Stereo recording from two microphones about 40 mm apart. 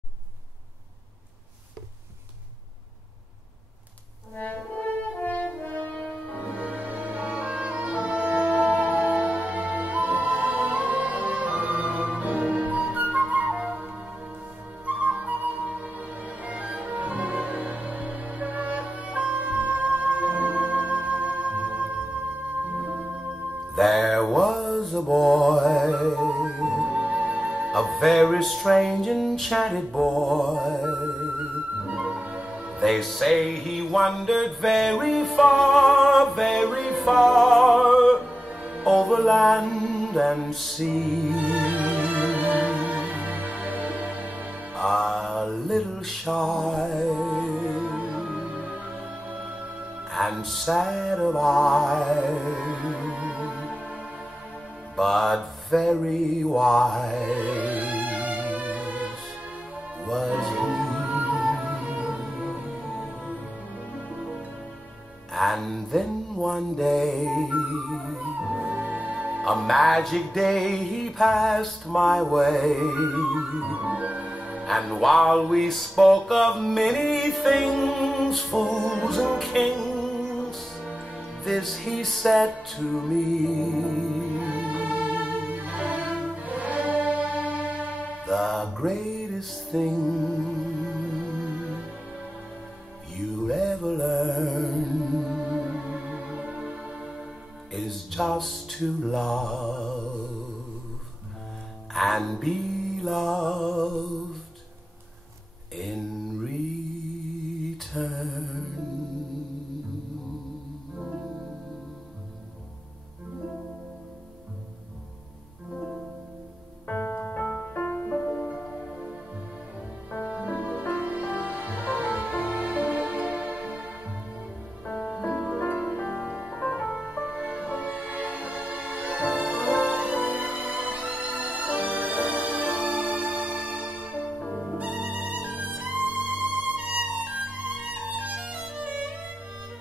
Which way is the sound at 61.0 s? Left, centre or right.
Right.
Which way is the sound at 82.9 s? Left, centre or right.
Centre.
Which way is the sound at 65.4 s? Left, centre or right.
Centre.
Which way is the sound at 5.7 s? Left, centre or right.
Left.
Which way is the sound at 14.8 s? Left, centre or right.
Right.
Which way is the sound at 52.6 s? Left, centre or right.
Right.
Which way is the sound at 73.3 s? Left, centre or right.
Right.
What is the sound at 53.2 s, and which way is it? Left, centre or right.
Music, right.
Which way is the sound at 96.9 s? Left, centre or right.
Centre.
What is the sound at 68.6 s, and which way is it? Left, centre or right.
Music, right.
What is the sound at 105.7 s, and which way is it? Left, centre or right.
Mantra, centre.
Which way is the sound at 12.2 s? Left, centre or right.
Right.